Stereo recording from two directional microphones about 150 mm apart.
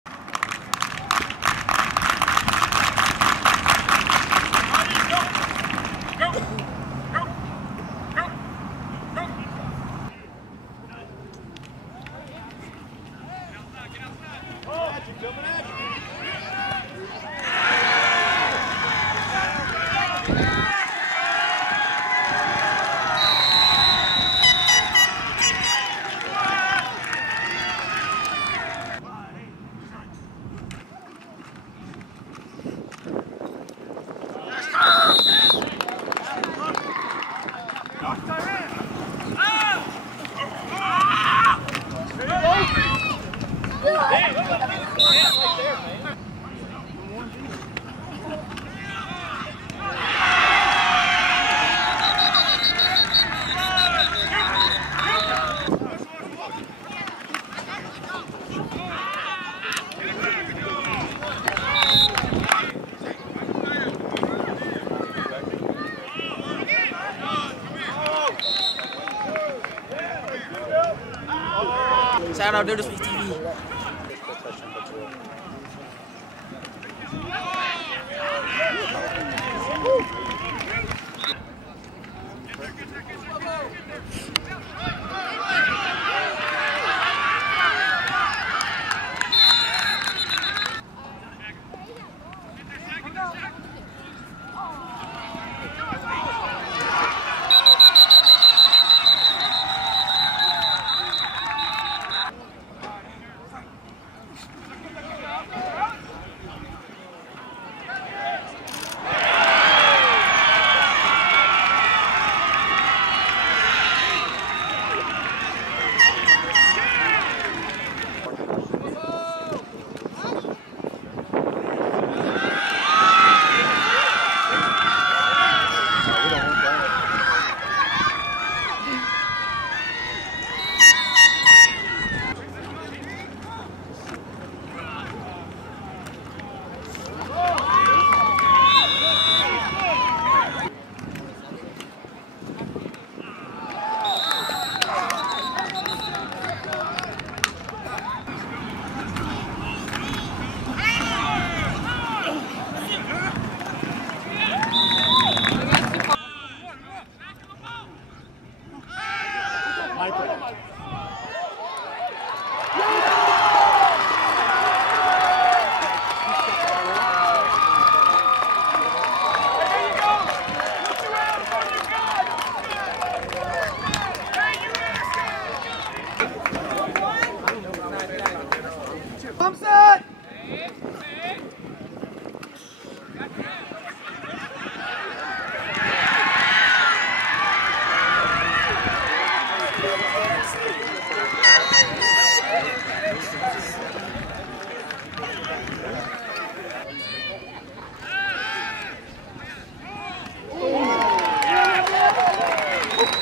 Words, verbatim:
Shout out Dirty Sweet T V.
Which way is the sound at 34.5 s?
Centre (ahead or behind).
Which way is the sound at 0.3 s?
Centre (ahead or behind).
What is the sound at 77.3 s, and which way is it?
Run, 5° left (ahead or behind).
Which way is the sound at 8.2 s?
Centre (ahead or behind).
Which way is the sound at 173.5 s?
10° left (ahead or behind).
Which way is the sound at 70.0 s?
25° right (ahead or behind).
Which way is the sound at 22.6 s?
15° left (ahead or behind).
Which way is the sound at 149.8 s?
5° left (ahead or behind).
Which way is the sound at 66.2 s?
5° left (ahead or behind).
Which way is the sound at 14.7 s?
30° left (ahead or behind).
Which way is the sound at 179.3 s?
30° right (ahead or behind).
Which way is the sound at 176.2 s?
30° right (ahead or behind).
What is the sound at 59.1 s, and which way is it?
Run, 5° right (ahead or behind).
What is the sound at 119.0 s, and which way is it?
Run, 30° left (ahead or behind).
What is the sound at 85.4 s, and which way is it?
Run, centre (ahead or behind).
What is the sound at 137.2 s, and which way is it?
Run, 35° left (ahead or behind).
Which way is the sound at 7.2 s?
Centre (ahead or behind).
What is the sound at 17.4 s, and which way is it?
Crowd, 15° left (ahead or behind).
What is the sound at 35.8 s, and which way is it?
Run, 35° left (ahead or behind).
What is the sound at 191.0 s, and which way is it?
Air horn, 15° left (ahead or behind).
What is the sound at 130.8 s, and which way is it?
Music, 20° left (ahead or behind).